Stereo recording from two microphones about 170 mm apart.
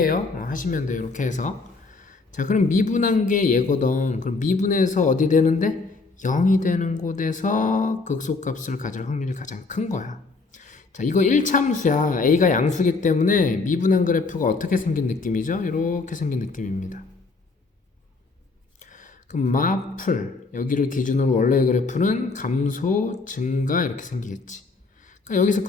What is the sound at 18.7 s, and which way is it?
Speech, 50° left (ahead or behind).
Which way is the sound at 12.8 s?
45° left (ahead or behind).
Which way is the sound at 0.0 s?
55° left (ahead or behind).